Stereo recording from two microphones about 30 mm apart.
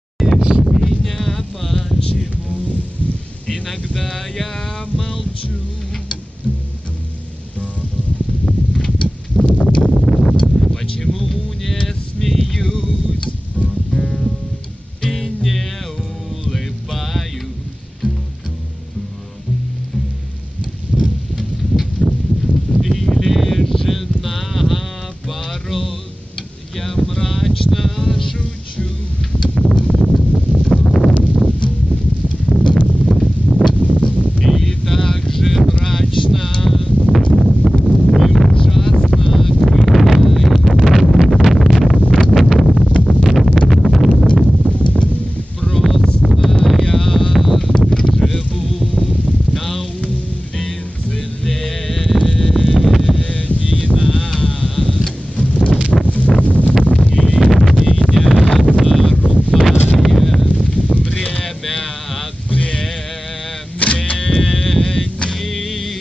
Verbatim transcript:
Меня почему иногда я молчу? Почему не смеюсь и не улыбаюсь? Или же наоборот я мрачно шучу? И так же мрачно и ужасно кричаю. Просто я живу на улице Ленина. И меня порубает время от времени.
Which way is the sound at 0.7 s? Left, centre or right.
Centre.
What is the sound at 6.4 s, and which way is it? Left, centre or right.
Music, left.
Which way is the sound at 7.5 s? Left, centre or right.
Left.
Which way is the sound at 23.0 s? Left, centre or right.
Centre.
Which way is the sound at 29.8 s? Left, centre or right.
Left.